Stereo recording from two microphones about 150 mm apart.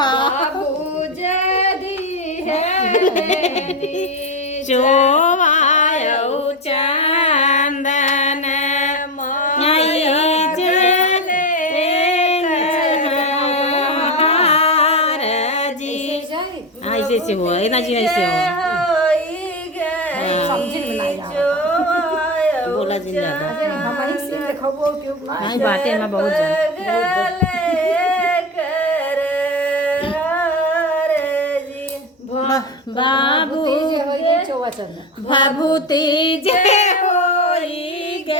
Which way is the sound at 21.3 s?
10° left (ahead or behind).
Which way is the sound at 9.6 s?
45° left (ahead or behind).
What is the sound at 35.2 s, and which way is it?
Music, 30° left (ahead or behind).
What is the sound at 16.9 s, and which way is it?
Speech, 50° left (ahead or behind).